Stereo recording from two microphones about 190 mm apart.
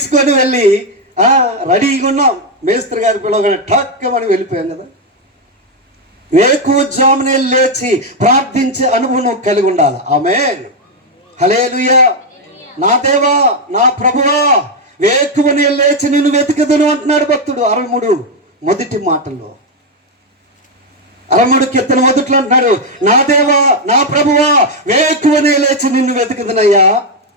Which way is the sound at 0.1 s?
40° right (ahead or behind).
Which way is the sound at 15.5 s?
40° right (ahead or behind).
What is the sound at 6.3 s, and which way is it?
A man's voice, 40° right (ahead or behind).